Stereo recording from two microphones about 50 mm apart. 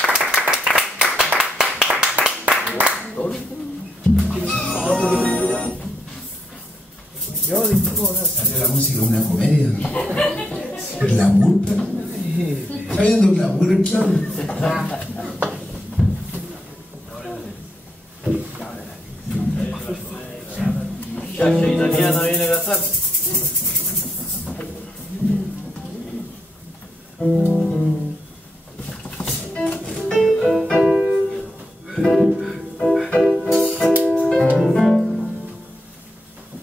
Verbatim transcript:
¿Salió la música una comedia? ¿Glamour? ¿Está viendo glamour el plan? Chacha italiana viene a casarse.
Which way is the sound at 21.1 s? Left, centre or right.
Left.